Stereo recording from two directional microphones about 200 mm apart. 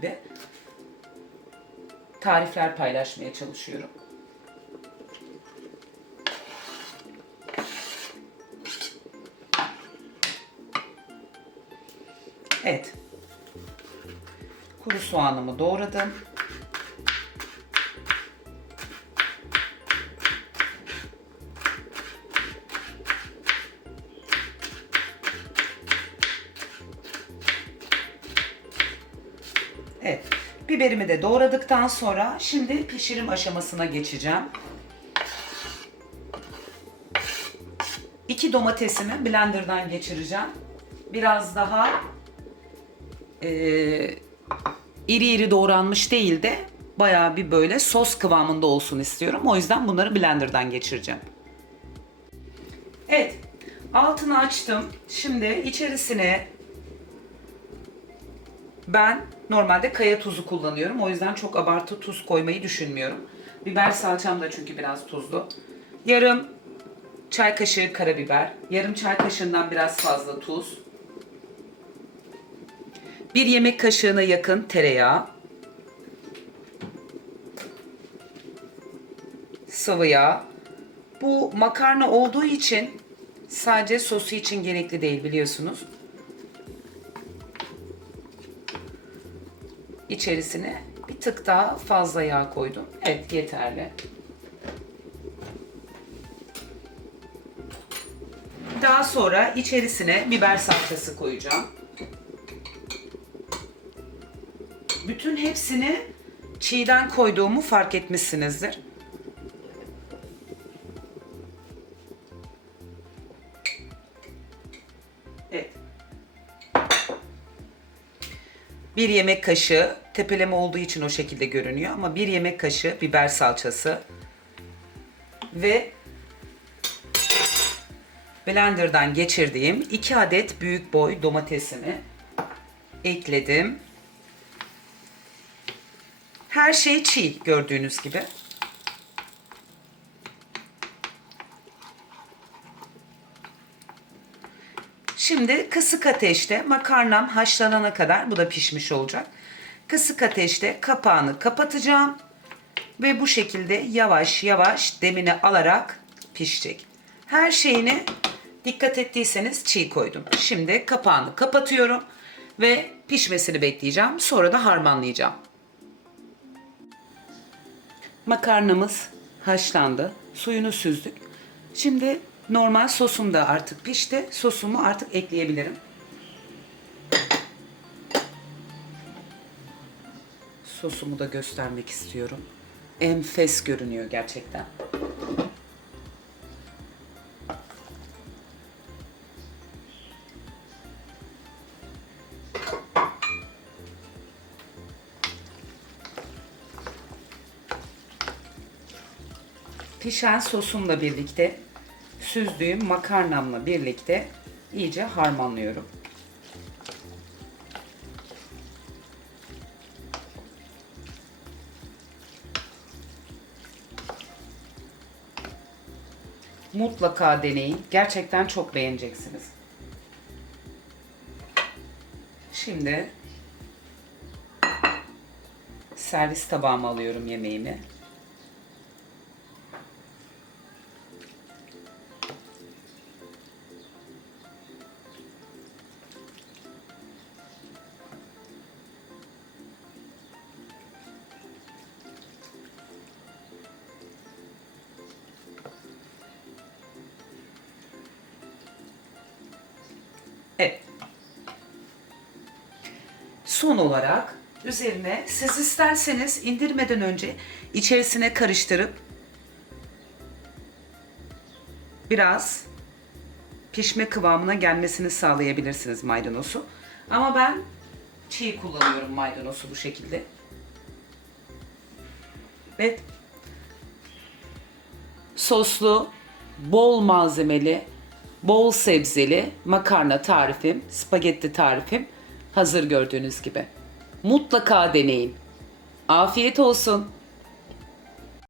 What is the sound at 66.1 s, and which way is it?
Speech, 55° right (ahead or behind).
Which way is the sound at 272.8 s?
45° right (ahead or behind).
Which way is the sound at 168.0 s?
40° right (ahead or behind).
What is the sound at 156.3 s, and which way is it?
Speech, 50° right (ahead or behind).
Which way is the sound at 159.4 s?
45° right (ahead or behind).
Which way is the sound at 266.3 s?
55° right (ahead or behind).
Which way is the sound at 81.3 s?
50° right (ahead or behind).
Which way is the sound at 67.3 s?
55° right (ahead or behind).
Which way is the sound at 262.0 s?
55° right (ahead or behind).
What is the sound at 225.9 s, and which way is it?
Speech, 35° right (ahead or behind).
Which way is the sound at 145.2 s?
45° right (ahead or behind).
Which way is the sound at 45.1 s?
45° right (ahead or behind).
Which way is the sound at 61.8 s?
50° right (ahead or behind).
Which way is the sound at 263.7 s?
55° right (ahead or behind).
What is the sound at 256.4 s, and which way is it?
Speech, 55° right (ahead or behind).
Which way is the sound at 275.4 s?
25° right (ahead or behind).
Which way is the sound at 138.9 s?
Centre (ahead or behind).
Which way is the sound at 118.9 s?
50° right (ahead or behind).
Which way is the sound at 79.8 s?
50° right (ahead or behind).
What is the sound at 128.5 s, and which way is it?
Speech, 50° right (ahead or behind).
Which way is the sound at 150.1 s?
50° right (ahead or behind).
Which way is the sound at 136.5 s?
50° right (ahead or behind).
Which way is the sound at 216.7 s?
40° right (ahead or behind).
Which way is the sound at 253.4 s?
60° right (ahead or behind).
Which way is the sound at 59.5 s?
50° right (ahead or behind).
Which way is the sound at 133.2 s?
55° right (ahead or behind).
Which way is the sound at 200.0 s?
40° right (ahead or behind).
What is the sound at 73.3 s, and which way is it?
Speech, 55° right (ahead or behind).